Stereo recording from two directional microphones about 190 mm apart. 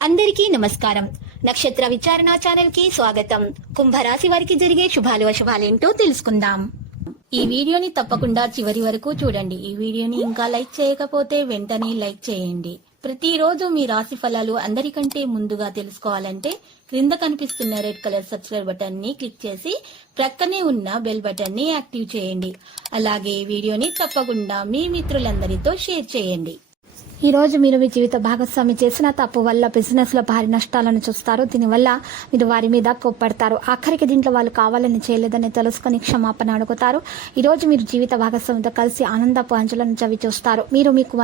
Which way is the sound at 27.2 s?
15° right (ahead or behind).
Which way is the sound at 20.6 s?
30° right (ahead or behind).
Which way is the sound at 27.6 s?
25° right (ahead or behind).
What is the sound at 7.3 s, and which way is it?
A woman's voice, 25° right (ahead or behind).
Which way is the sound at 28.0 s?
40° right (ahead or behind).